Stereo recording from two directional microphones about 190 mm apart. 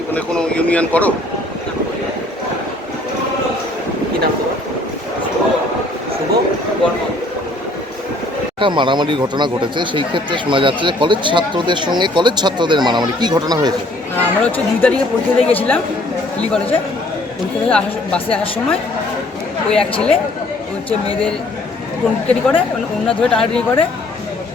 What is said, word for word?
মানে কোনো ইউনিয়ন করো? কি নাম তো? মারামারির ঘটনা ঘটেছে, সেই ক্ষেত্রে শোনা যাচ্ছে যে কলেজ ছাত্রদের সঙ্গে কলেজ ছাত্রদের মারামারি। কি ঘটনা হয়েছে? আমরা হচ্ছে দুই তারিখে পরীক্ষা দিয়ে গেছিলাম হিলি কলেজে। পরীক্ষা থেকে আসার বাসে আসার সময় ওই এক ছেলে হচ্ছে মেয়েদের টোনকারি করে, মানে ওনার ধরে টানাটানি করে।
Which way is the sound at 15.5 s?
10° left (ahead or behind).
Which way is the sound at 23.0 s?
5° left (ahead or behind).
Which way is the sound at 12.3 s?
25° right (ahead or behind).